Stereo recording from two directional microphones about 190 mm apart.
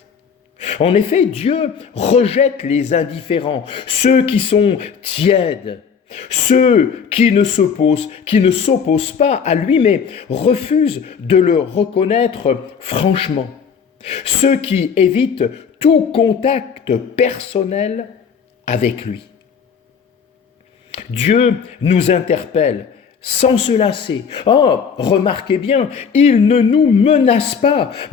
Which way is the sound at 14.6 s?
30° left (ahead or behind).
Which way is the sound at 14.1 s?
30° left (ahead or behind).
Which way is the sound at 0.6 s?
30° left (ahead or behind).